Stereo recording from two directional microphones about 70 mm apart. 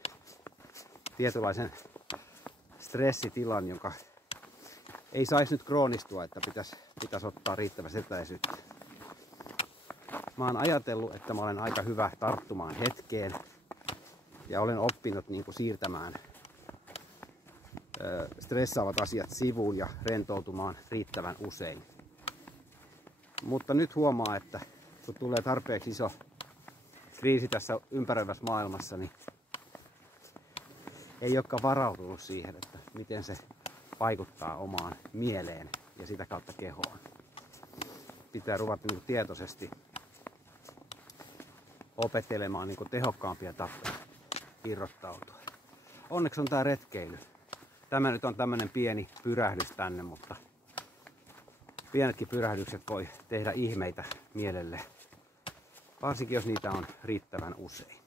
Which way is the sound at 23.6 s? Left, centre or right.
Left.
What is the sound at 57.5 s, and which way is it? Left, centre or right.
Speech, left.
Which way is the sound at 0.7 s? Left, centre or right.
Left.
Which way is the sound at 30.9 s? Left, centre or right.
Left.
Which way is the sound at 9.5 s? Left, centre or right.
Left.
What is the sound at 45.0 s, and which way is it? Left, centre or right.
Speech, left.